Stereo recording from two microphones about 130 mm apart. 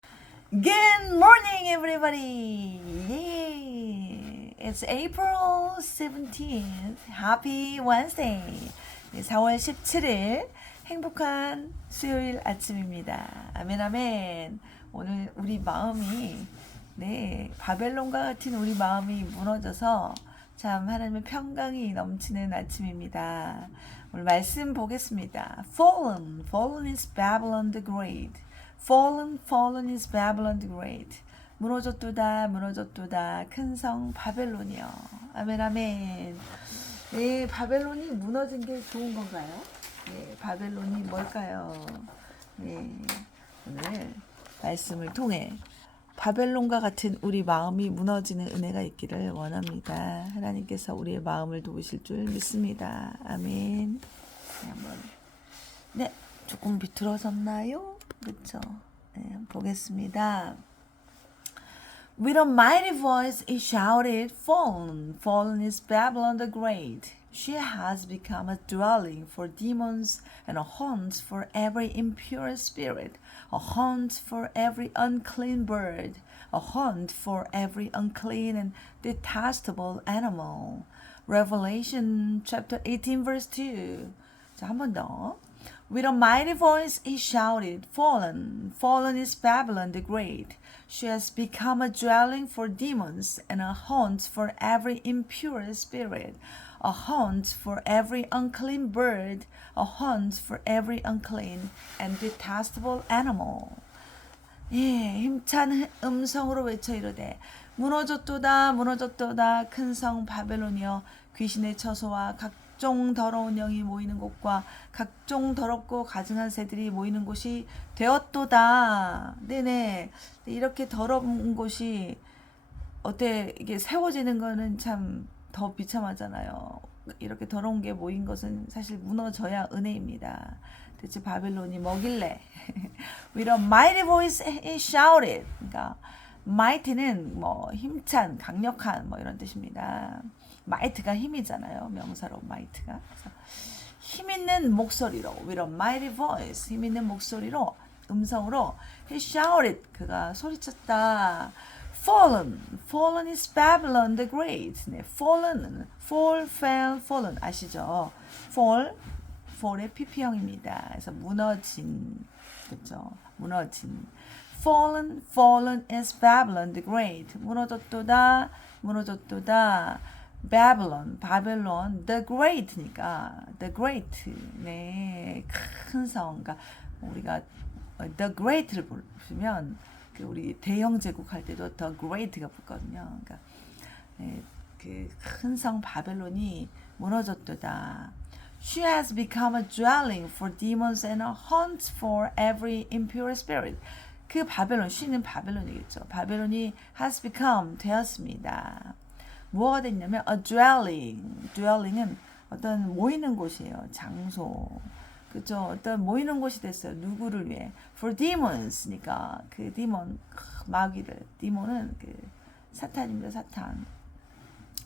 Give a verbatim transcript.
Good morning, everybody! Yay! It's April seventeenth. Happy Wednesday. 사월 십칠일 행복한 수요일 아침입니다. 아멘 아멘. 오늘 우리 마음이 네 바벨론과 같은 우리 마음이 무너져서 참 하나님의 평강이 넘치는 아침입니다. 오늘 말씀 보겠습니다. Fallen, fallen is Babylon the Great. Fallen, fallen is Babylon the Great. 무너졌도다, 무너졌도다. 큰 성 바벨론이요. 아멘, 아멘. 네, 바벨론이 무너진 게 좋은 건가요? 네, 바벨론이 뭘까요? 네, 오늘 말씀을 통해 바벨론과 같은 우리 마음이 무너지는 은혜가 있기를 원합니다. 하나님께서 우리의 마음을 도우실 줄 믿습니다. 아멘. 네, 한번. 네, 조금 비틀어졌나요? 그렇죠. 네, 보겠습니다. With a mighty voice he shouted, Fallen, fallen is Babylon the Great. She has become a dwelling for demons and a haunt for every impure spirit, a haunt for every unclean bird, a haunt for every unclean and detestable animal. Revelation chapter eighteen verse two. 자, 한 번 더. With a mighty voice he shouted, Fallen, fallen is Babylon the Great. She has become a dwelling for demons and a haunt for every impure spirit, a haunt for every unclean bird, a haunt for every unclean and detestable animal. 예, 힘찬 음성으로 외쳐 이르되 무너졌도다 무너졌도다 큰 성 바벨론이여 귀신의 처소와 각종 더러운 영이 모이는 곳과 각종 더럽고 가증한 새들이 모이는 곳이 되었도다. 네네. 이렇게 더러운 곳이 어때 이게 세워지는 거는 참 더 비참하잖아요. 이렇게 더러운 게 모인 것은 사실 무너져야 은혜입니다. 대체 바벨론이 뭐길래? With a mighty voice he shouted. 그러니까 mighty는 뭐 힘찬, 강력한 뭐 이런 뜻입니다. might가 힘이잖아요. 명사로 might가. 힘 있는 목소리로 with a mighty voice 힘 있는 목소리로 음성으로 he shouted 그가 소리쳤다. Fallen, fallen is Babylon the Great. 네, fallen, fall, fell, fallen 아시죠? fall, fall의 피피형입니다. 그래서 무너진, 그렇죠? 무너진. Fallen, fallen is Babylon the Great. 무너졌도다, 무너졌도다. Babylon, 바벨론, the Great니까 the Great, 네, 큰 성. 그러니까 우리가 the Great를 보시면 그 우리 대영 제국 할 때도 the Great가 붙거든요. 그러니까 네, 그 큰 성 바벨론이 무너졌도다. She has become a dwelling for demons and a haunt for every impure spirit. 그 바벨론, she는 바벨론이겠죠. 바벨론이 has become 되었습니다. 뭐가 됐냐면 a dwelling. dwelling은 어떤 모이는 곳이에요. 장소. 그죠? 어떤 모이는 곳이 됐어요. 누구를 위해? For demons니까 그 demon 마귀를. demon은 그 사탄입니다. 사탄.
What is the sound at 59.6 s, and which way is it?
Speech, centre (ahead or behind).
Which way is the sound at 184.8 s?
5° left (ahead or behind).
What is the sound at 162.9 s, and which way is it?
Speech, 10° left (ahead or behind).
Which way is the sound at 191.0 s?
10° left (ahead or behind).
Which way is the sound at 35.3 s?
Centre (ahead or behind).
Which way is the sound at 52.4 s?
15° left (ahead or behind).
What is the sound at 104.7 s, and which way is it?
Speech, centre (ahead or behind).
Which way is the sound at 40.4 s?
10° right (ahead or behind).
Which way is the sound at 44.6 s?
20° left (ahead or behind).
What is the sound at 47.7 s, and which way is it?
A woman's voice, 15° left (ahead or behind).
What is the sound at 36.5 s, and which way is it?
Speech, 10° left (ahead or behind).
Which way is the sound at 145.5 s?
10° left (ahead or behind).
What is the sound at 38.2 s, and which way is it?
Speech, 15° right (ahead or behind).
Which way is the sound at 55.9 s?
15° left (ahead or behind).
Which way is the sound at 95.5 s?
10° left (ahead or behind).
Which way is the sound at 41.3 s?
15° left (ahead or behind).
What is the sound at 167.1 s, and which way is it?
Speech, 10° left (ahead or behind).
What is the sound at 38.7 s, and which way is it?
A woman's voice, 10° left (ahead or behind).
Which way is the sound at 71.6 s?
15° left (ahead or behind).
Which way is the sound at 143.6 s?
10° left (ahead or behind).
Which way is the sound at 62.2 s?
15° left (ahead or behind).